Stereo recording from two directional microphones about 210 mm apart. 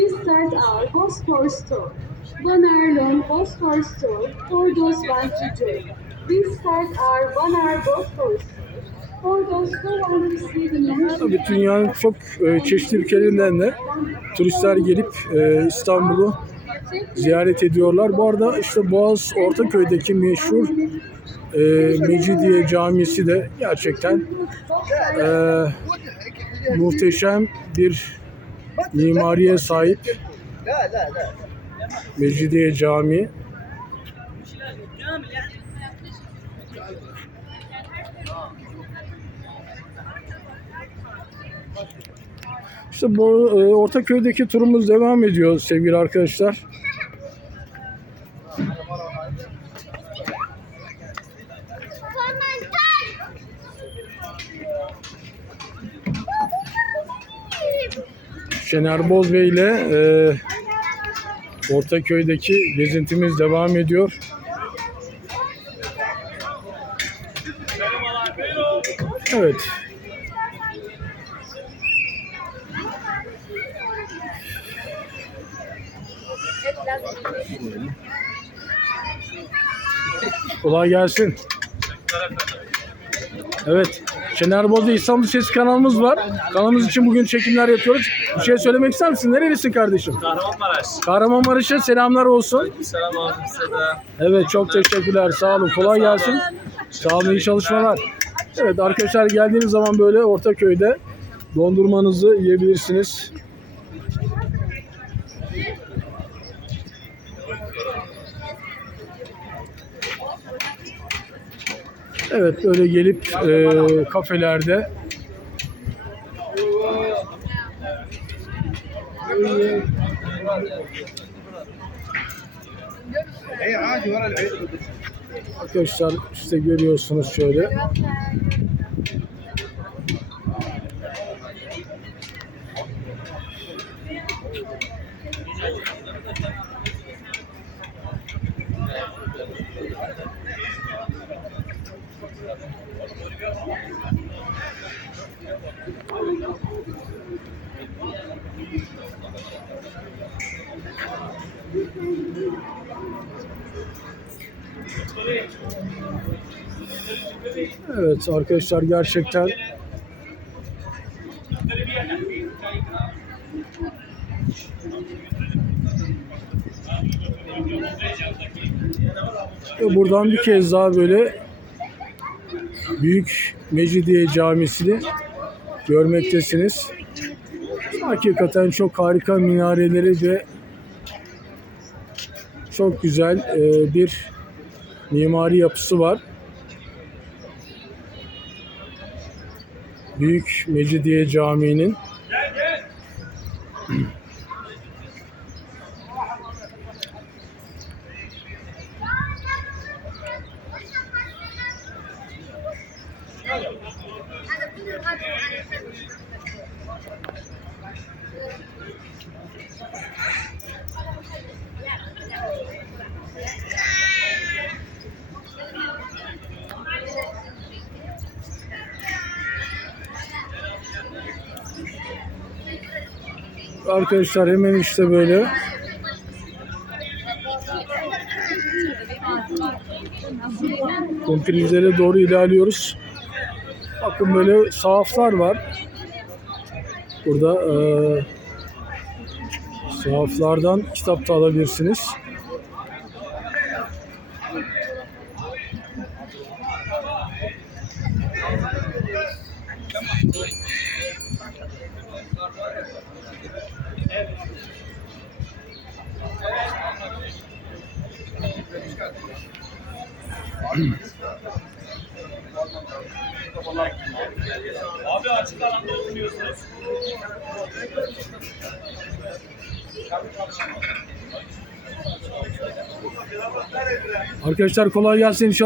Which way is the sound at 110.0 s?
50° left (ahead or behind).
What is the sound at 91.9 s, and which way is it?
A man's voice, 5° right (ahead or behind).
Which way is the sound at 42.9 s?
10° right (ahead or behind).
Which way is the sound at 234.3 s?
10° right (ahead or behind).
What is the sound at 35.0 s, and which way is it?
Vehicle, 50° left (ahead or behind).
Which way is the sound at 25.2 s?
10° right (ahead or behind).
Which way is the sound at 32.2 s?
10° right (ahead or behind).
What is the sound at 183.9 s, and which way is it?
Speech, 10° right (ahead or behind).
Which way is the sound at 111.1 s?
50° left (ahead or behind).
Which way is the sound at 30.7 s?
40° left (ahead or behind).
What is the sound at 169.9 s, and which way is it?
Speech, 10° right (ahead or behind).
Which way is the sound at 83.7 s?
5° right (ahead or behind).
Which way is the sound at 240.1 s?
10° right (ahead or behind).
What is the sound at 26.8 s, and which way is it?
Speech, 10° right (ahead or behind).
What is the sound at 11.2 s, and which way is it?
Speech, 5° right (ahead or behind).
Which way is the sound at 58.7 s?
10° right (ahead or behind).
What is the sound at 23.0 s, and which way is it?
Speech, 10° right (ahead or behind).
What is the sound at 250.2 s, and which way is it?
Music, 55° right (ahead or behind).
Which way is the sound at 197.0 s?
5° right (ahead or behind).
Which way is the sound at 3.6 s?
35° left (ahead or behind).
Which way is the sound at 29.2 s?
10° right (ahead or behind).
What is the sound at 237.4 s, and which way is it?
Speech, 5° right (ahead or behind).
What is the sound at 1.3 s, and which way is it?
A woman's voice, 55° left (ahead or behind).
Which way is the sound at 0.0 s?
55° left (ahead or behind).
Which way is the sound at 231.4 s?
5° right (ahead or behind).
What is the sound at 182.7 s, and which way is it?
Speech, 10° right (ahead or behind).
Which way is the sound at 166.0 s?
5° left (ahead or behind).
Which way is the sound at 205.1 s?
10° left (ahead or behind).